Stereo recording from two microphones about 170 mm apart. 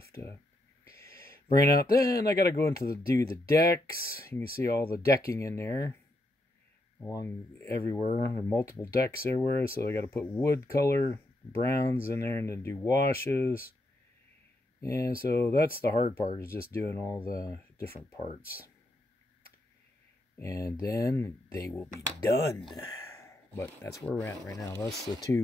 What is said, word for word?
to bring out. Then I got to go into the do the decks. You can see all the decking in there along everywhere. There are multiple decks everywhere, so I got to put wood color browns in there and then do washes. And so that's the hard part, is just doing all the different parts. And then they will be done. But that's where we're at right now. That's the two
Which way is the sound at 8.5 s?
15° left (ahead or behind).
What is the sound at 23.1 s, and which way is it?
Speech, 15° left (ahead or behind).